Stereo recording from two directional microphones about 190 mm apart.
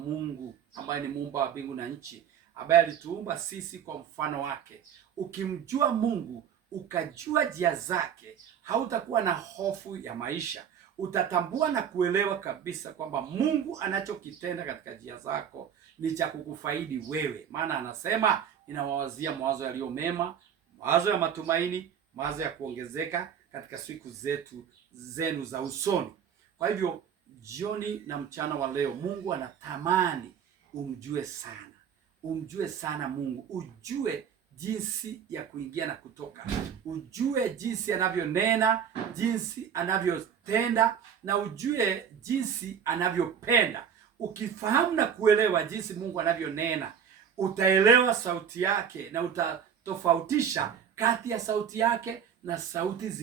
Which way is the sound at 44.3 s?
15° right (ahead or behind).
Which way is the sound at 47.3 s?
15° right (ahead or behind).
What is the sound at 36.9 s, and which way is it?
Speech, 15° right (ahead or behind).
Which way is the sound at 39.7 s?
15° right (ahead or behind).